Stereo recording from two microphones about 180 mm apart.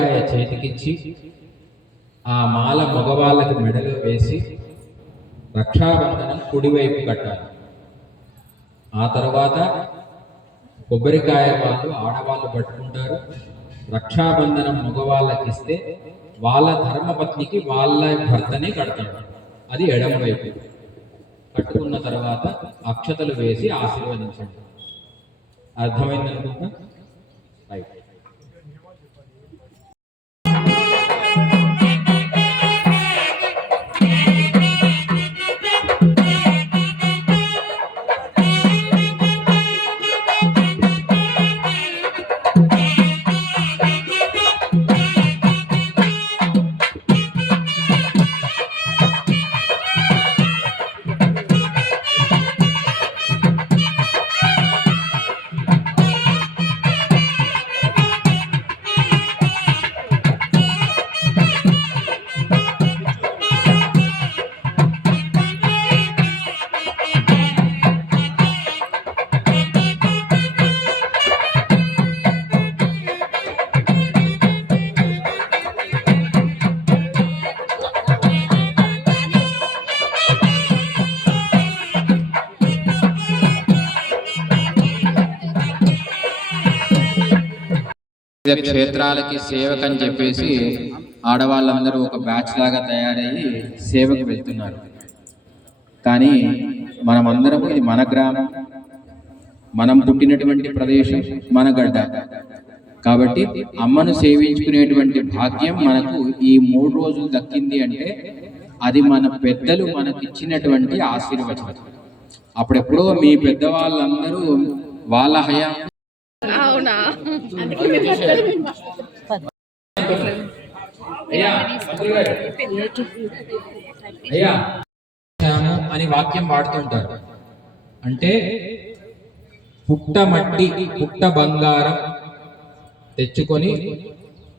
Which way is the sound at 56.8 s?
55° left (ahead or behind).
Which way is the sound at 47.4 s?
55° left (ahead or behind).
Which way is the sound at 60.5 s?
55° left (ahead or behind).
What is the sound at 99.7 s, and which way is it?
A man's voice, 5° left (ahead or behind).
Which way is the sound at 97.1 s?
5° left (ahead or behind).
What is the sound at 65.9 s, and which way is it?
Music, 55° left (ahead or behind).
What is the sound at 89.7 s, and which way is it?
A man's voice, 5° right (ahead or behind).